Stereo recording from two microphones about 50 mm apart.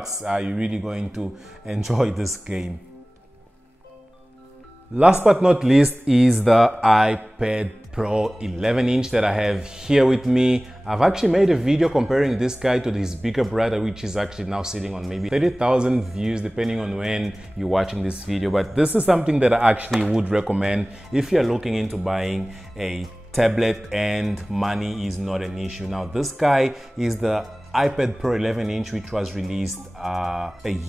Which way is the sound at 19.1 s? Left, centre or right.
Centre.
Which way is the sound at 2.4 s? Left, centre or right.
Centre.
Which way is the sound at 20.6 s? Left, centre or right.
Centre.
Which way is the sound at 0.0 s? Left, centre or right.
Centre.